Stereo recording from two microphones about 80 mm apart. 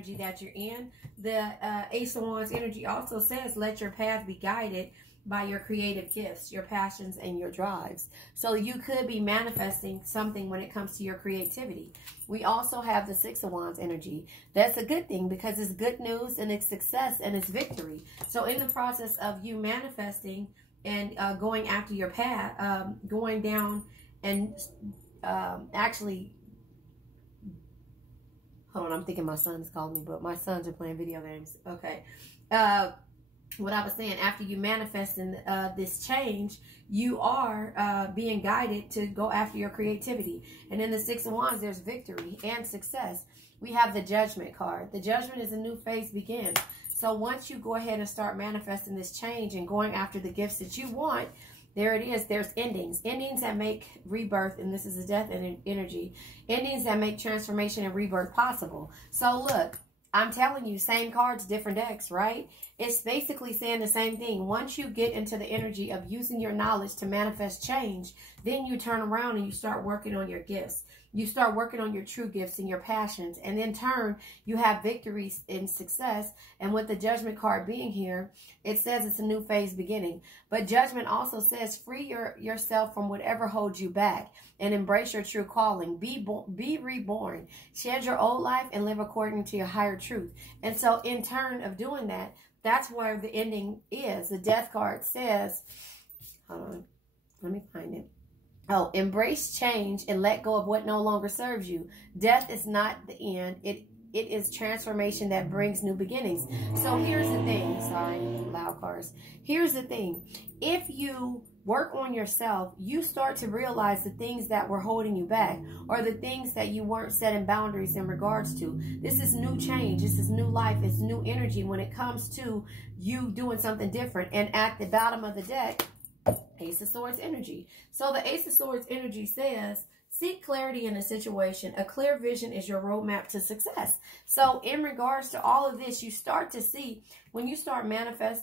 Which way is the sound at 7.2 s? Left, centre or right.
Right.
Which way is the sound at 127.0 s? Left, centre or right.
Right.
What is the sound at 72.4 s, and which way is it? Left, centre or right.
A woman's voice, right.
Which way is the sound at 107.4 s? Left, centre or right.
Right.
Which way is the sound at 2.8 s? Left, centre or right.
Right.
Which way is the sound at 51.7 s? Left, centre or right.
Right.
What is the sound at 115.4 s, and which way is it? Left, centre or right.
A woman's voice, right.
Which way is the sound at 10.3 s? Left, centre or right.
Right.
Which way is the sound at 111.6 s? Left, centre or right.
Right.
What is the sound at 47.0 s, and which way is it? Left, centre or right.
A woman's voice, right.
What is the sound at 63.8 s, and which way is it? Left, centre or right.
A woman's voice, right.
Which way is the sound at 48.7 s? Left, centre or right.
Right.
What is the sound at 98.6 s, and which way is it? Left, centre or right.
Speech, right.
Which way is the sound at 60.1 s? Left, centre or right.
Right.